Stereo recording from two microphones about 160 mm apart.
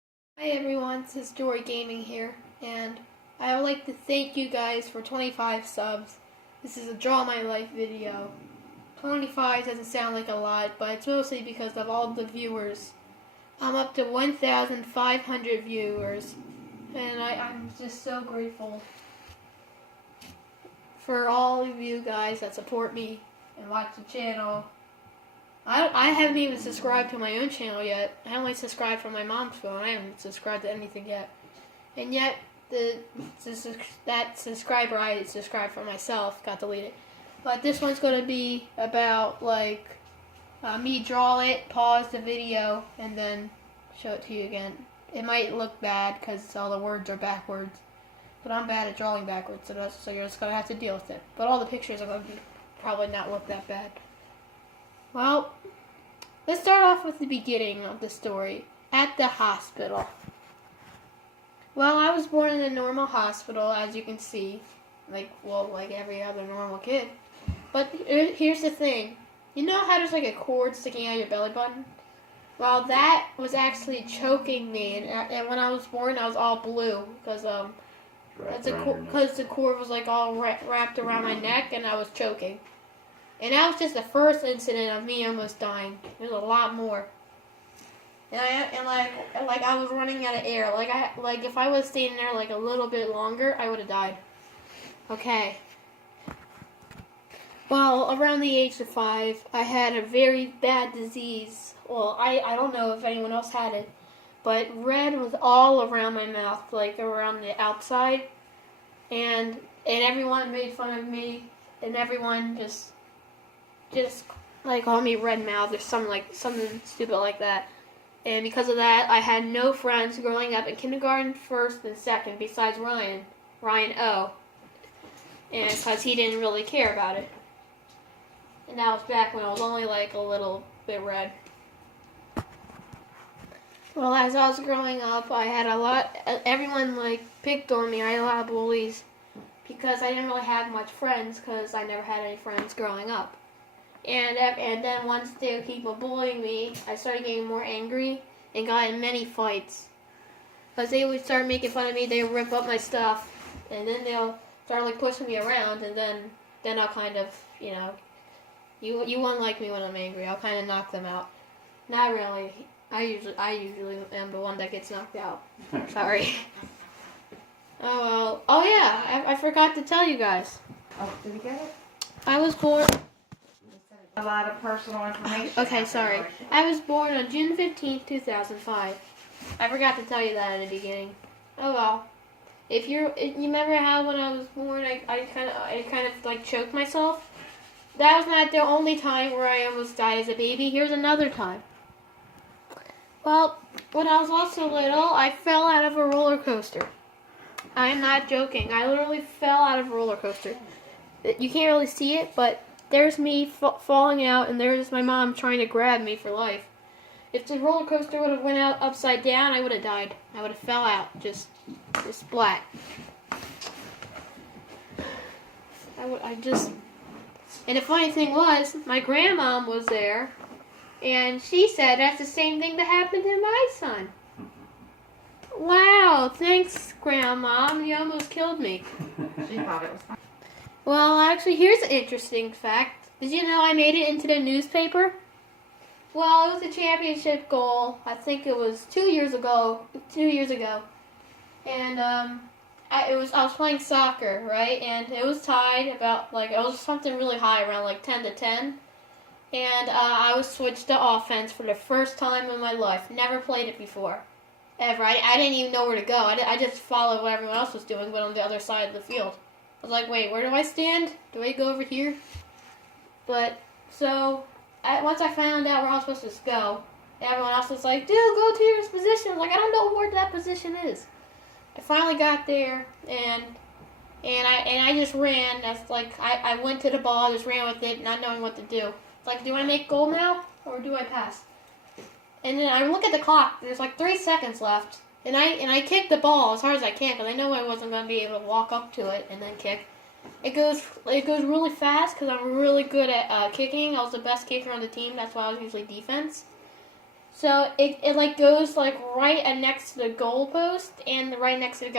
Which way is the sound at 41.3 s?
40° left (ahead or behind).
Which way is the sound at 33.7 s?
40° left (ahead or behind).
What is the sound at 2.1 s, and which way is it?
Speech, 40° left (ahead or behind).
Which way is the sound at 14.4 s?
40° left (ahead or behind).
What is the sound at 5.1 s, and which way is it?
A woman's voice, 40° left (ahead or behind).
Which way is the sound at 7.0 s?
40° left (ahead or behind).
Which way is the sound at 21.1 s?
40° left (ahead or behind).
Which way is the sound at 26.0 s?
40° left (ahead or behind).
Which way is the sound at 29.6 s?
45° left (ahead or behind).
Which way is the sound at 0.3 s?
40° left (ahead or behind).